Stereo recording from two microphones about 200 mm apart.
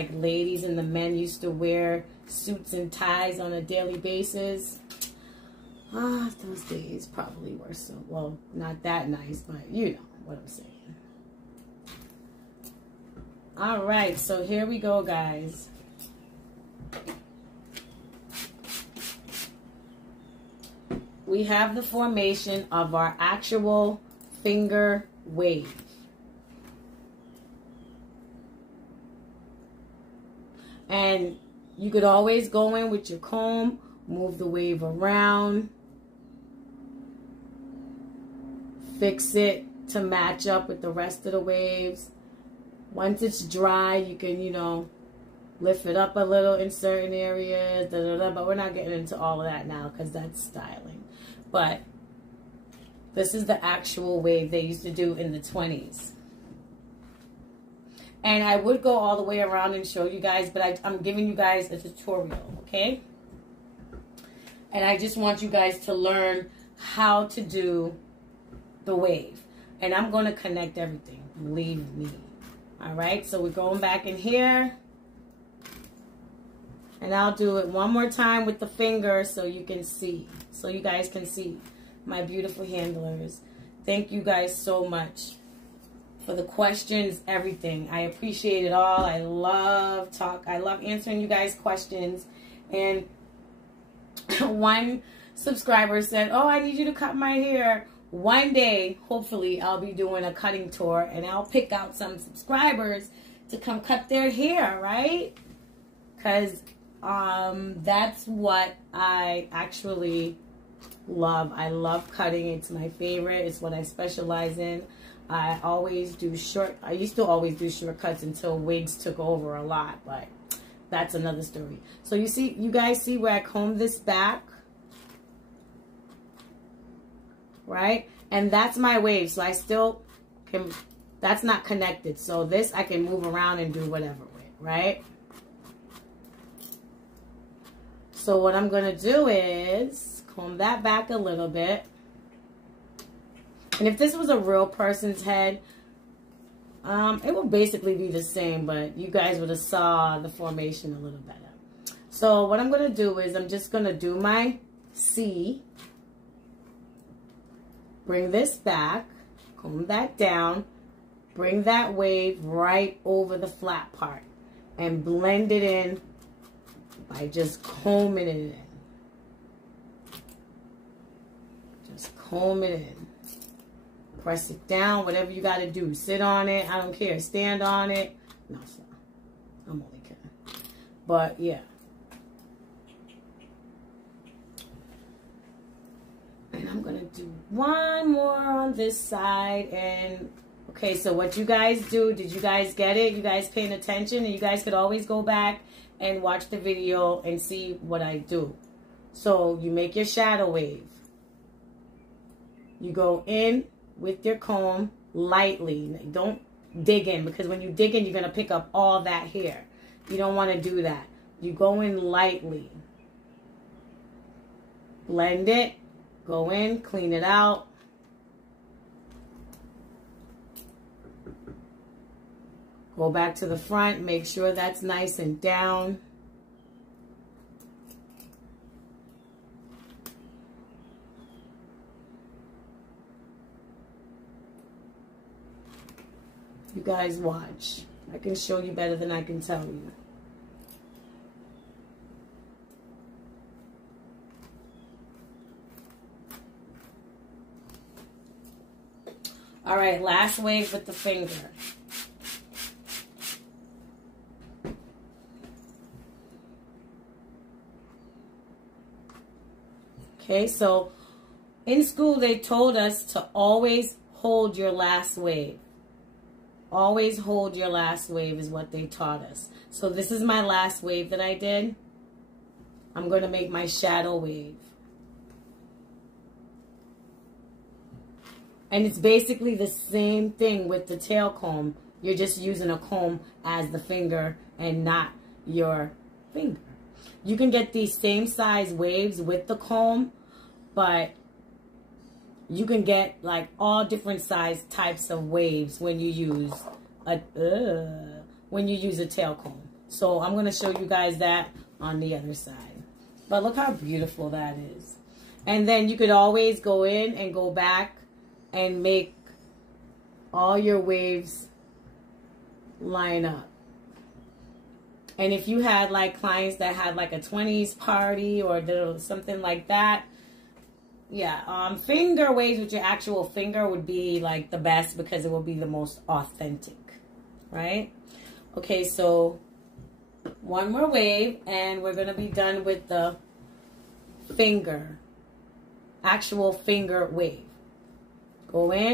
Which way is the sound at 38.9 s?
20° right (ahead or behind).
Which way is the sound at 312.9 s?
20° right (ahead or behind).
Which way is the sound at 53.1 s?
20° right (ahead or behind).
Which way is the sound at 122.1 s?
20° right (ahead or behind).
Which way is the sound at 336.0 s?
20° right (ahead or behind).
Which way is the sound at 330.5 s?
25° right (ahead or behind).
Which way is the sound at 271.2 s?
25° right (ahead or behind).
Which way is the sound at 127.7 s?
20° right (ahead or behind).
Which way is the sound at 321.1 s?
20° right (ahead or behind).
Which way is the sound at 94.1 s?
20° right (ahead or behind).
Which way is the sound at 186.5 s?
20° right (ahead or behind).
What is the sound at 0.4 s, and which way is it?
Speech, 25° right (ahead or behind).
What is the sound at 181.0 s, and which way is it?
Speech, 20° right (ahead or behind).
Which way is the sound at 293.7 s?
25° right (ahead or behind).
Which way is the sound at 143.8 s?
20° right (ahead or behind).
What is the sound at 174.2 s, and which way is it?
Speech, 20° right (ahead or behind).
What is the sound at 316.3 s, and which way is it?
A woman's voice, 25° right (ahead or behind).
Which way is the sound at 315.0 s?
25° right (ahead or behind).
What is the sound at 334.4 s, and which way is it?
A woman's voice, 20° right (ahead or behind).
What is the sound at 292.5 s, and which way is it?
A woman's voice, 25° right (ahead or behind).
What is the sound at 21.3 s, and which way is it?
Speech, 25° right (ahead or behind).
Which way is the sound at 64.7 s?
30° right (ahead or behind).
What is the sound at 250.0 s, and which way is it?
Speech, 25° right (ahead or behind).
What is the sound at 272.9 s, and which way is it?
A woman's voice, 20° right (ahead or behind).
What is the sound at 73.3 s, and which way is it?
Speech, 25° right (ahead or behind).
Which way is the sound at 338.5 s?
25° right (ahead or behind).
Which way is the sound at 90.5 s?
25° right (ahead or behind).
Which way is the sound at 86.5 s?
25° right (ahead or behind).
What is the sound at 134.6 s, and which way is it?
Speech, 20° right (ahead or behind).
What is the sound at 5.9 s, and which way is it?
Speech, 20° right (ahead or behind).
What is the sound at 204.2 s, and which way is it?
Speech, 15° right (ahead or behind).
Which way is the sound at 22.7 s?
20° right (ahead or behind).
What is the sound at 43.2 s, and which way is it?
Speech, 20° right (ahead or behind).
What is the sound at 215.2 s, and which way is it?
Speech, 20° right (ahead or behind).